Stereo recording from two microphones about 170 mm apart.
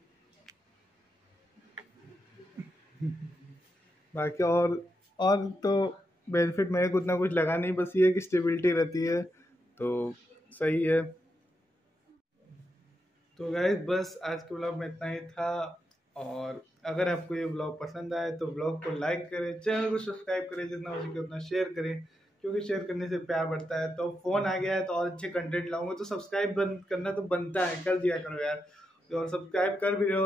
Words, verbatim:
बाकी और और तो बेनिफिट मेरे को उतना कुछ लगा नहीं, बस ये कि स्टेबिलिटी रहती है तो सही है। तो गाइस बस आज के ब्लॉग में इतना ही था, और अगर आपको ये ब्लॉग पसंद आए तो ब्लॉग को लाइक करें, चैनल को सब्सक्राइब करें, जितना हो सके उतना शेयर करें, क्योंकि शेयर करने से प्यार बढ़ता है। तो फ़ोन आ गया है तो और अच्छे कंटेंट लाऊंगा, तो सब्सक्राइब बंद करना तो बनता है, कर दिया करो यार, और सब्सक्राइब कर भी रहे हो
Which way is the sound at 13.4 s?
Centre (ahead or behind).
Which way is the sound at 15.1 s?
5° left (ahead or behind).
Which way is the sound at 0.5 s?
Centre (ahead or behind).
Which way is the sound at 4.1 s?
15° left (ahead or behind).